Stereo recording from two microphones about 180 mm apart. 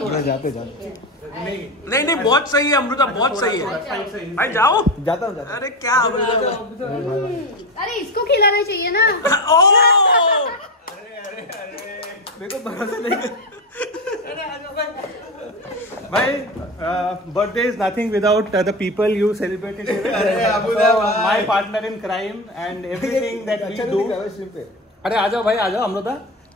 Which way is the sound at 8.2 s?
60° left (ahead or behind).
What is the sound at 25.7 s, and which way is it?
Speech, 15° left (ahead or behind).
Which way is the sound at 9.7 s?
60° left (ahead or behind).